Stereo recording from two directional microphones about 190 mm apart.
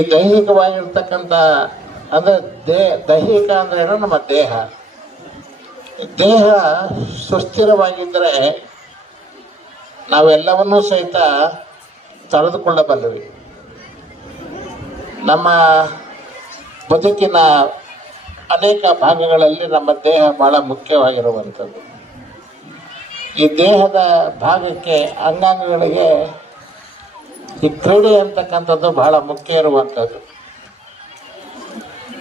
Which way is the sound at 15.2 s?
35° right (ahead or behind).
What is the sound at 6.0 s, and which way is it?
A man's voice, 35° right (ahead or behind).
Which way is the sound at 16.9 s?
35° right (ahead or behind).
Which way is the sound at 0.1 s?
35° right (ahead or behind).